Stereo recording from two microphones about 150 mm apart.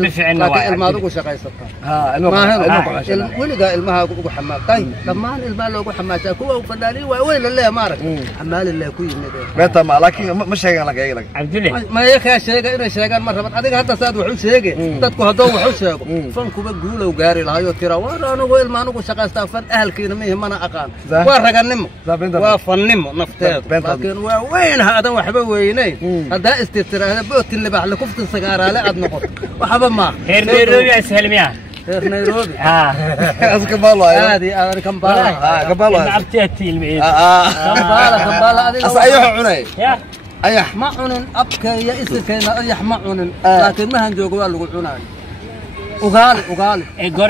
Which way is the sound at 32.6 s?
15° right (ahead or behind).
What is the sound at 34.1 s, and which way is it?
A man's voice, 10° left (ahead or behind).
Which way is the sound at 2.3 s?
10° left (ahead or behind).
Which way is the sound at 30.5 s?
10° right (ahead or behind).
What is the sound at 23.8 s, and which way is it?
Speech, 10° left (ahead or behind).